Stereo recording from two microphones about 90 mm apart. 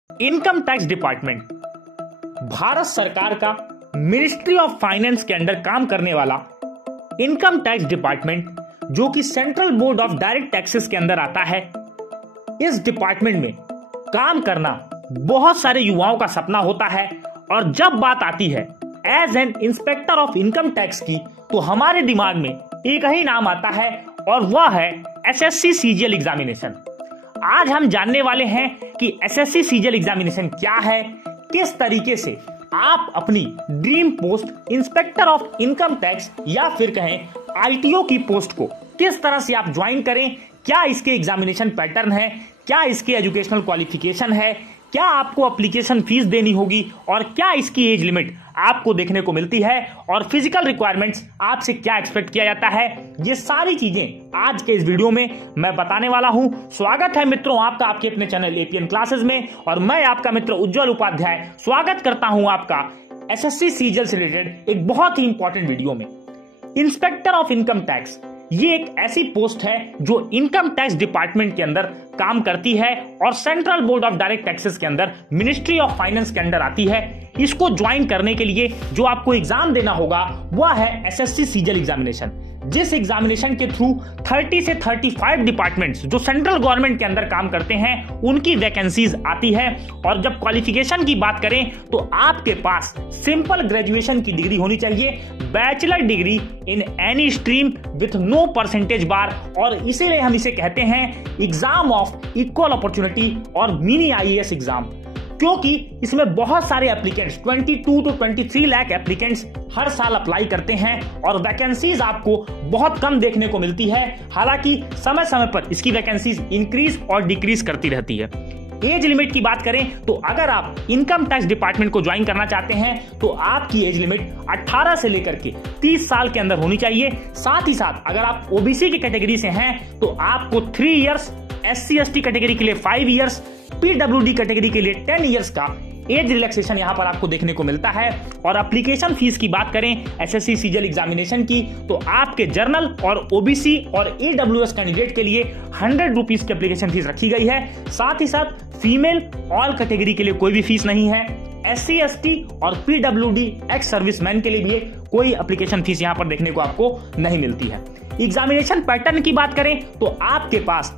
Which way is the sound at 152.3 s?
50° right (ahead or behind).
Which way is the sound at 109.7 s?
55° right (ahead or behind).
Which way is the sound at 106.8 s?
40° right (ahead or behind).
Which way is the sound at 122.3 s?
20° right (ahead or behind).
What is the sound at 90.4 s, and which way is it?
Speech, 10° right (ahead or behind).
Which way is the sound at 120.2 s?
40° right (ahead or behind).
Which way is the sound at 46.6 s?
35° right (ahead or behind).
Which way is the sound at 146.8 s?
35° right (ahead or behind).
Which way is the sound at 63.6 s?
30° right (ahead or behind).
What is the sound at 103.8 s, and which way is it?
Speech, 30° right (ahead or behind).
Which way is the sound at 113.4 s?
55° right (ahead or behind).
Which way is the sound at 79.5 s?
40° right (ahead or behind).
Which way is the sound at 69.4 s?
50° right (ahead or behind).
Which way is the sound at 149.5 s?
40° right (ahead or behind).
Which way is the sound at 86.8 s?
30° right (ahead or behind).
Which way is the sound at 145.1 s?
30° right (ahead or behind).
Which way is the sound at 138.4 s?
25° right (ahead or behind).